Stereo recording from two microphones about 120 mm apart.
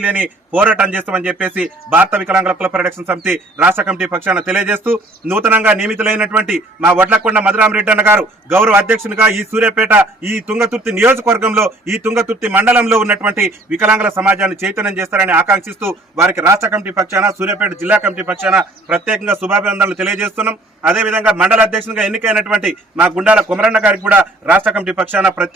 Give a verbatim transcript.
లేని పోరాటం చేస్తామని చెప్పేసి భారత వికలాంగుల హక్కుల పరిరక్షణ సమితి రాష్ట్ర కమిటీ పక్షాన తెలియజేస్తూ నూతనంగా నియమితులైనటువంటి మా వడ్లకొండ మధురామరెడ్డి అన్న గారు గౌరవ అధ్యక్షునిగా ఈ సూర్యాపేట ఈ తుంగతుర్తి నియోజకవర్గంలో ఈ తుంగతుర్తి మండలంలో ఉన్నటువంటి వికలాంగుల సమాజాన్ని చైతన్యం చేస్తారని ఆకాంక్షిస్తూ వారికి రాష్ట్ర కమిటీ పక్షాన సూర్యాపేట జిల్లా కమిటీ పక్షాన ప్రత్యేకంగా శుభాభినందనలు తెలియజేస్తున్నాం. అదేవిధంగా మండల అధ్యక్షునిగా ఎన్నికైనటువంటి మా గుండాల కుమరన్న గారికి కూడా రాష్ట్ర కమిటీ పక్షాన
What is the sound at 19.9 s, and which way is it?
A man's voice, centre (ahead or behind).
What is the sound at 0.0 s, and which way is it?
A man's voice, 15° right (ahead or behind).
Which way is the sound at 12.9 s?
20° right (ahead or behind).